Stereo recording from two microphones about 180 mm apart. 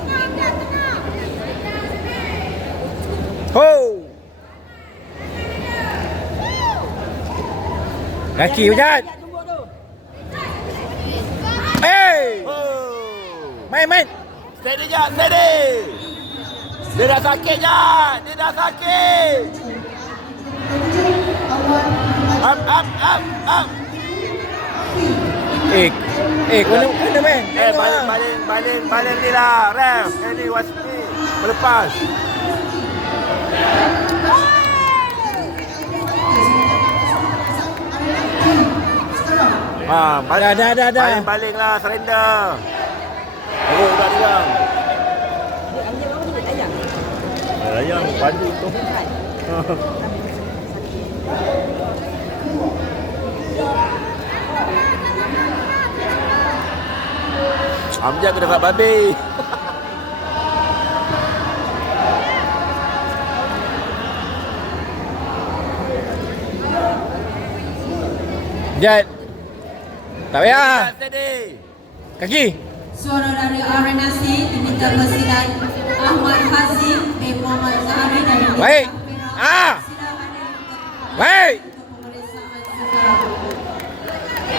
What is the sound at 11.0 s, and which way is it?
Children playing, 45° left (ahead or behind).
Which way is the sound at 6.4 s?
45° left (ahead or behind).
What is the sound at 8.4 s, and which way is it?
A man's voice, 10° left (ahead or behind).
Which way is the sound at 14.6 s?
25° right (ahead or behind).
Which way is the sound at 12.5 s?
25° right (ahead or behind).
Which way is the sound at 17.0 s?
25° right (ahead or behind).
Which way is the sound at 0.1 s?
60° right (ahead or behind).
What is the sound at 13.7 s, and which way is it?
A man's voice, 15° left (ahead or behind).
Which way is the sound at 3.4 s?
15° left (ahead or behind).